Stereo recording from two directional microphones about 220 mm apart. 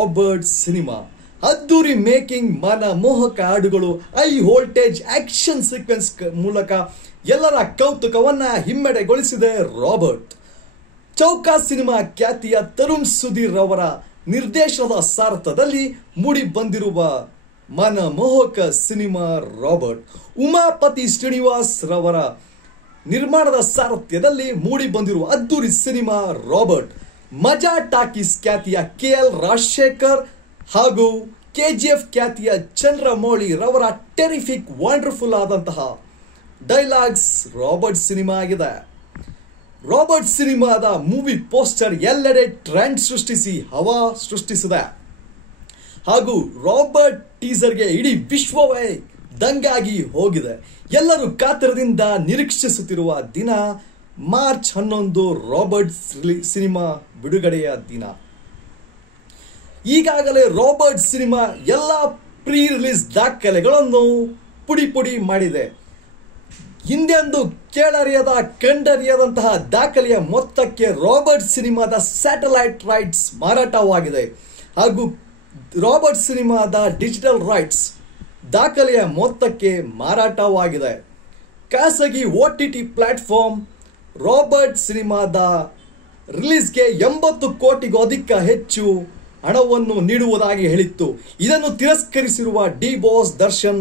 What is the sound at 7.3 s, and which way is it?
A man's voice, 25° right (ahead or behind).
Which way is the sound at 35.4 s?
25° right (ahead or behind).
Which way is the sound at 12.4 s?
35° right (ahead or behind).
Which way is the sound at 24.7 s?
25° right (ahead or behind).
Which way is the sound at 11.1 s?
25° right (ahead or behind).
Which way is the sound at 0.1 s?
30° right (ahead or behind).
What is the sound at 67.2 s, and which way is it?
A man's voice, 40° right (ahead or behind).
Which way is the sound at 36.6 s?
35° right (ahead or behind).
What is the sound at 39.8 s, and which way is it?
A man's voice, 30° right (ahead or behind).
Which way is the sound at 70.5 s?
30° right (ahead or behind).